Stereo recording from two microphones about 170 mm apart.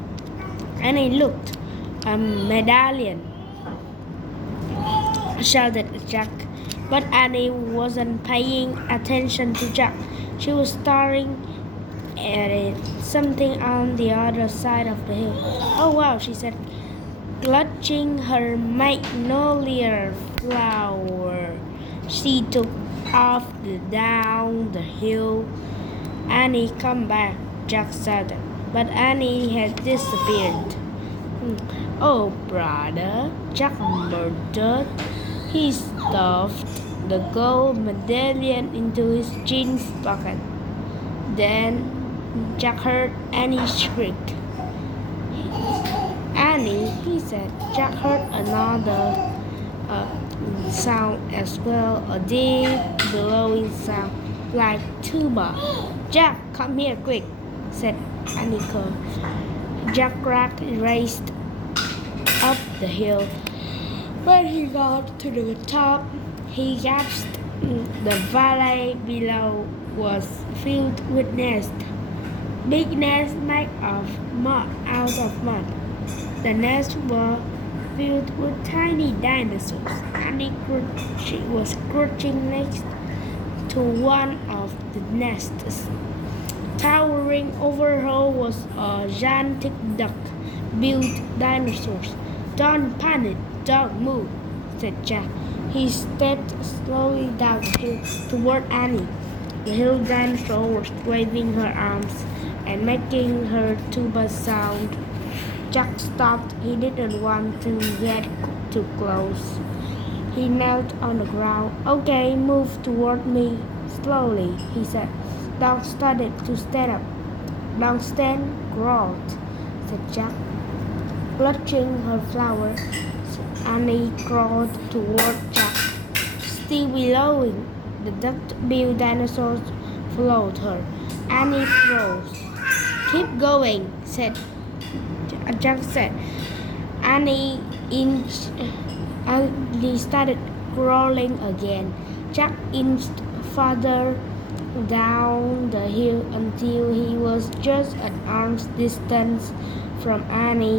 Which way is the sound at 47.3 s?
40° left (ahead or behind).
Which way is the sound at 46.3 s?
40° left (ahead or behind).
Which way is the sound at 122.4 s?
35° left (ahead or behind).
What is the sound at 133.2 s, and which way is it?
A woman's voice, 35° left (ahead or behind).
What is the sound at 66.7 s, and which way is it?
A woman's voice, 40° left (ahead or behind).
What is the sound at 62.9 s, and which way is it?
A child's voice, 40° left (ahead or behind).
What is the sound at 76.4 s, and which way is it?
A woman's voice, 45° left (ahead or behind).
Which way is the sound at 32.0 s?
35° left (ahead or behind).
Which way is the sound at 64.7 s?
40° left (ahead or behind).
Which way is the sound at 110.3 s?
30° left (ahead or behind).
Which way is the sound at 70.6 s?
40° left (ahead or behind).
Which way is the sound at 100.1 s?
45° left (ahead or behind).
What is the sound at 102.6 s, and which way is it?
Speech, 40° left (ahead or behind).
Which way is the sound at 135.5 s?
45° left (ahead or behind).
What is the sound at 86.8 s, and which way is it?
Speech, 45° left (ahead or behind).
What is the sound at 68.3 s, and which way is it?
A woman's voice, 40° left (ahead or behind).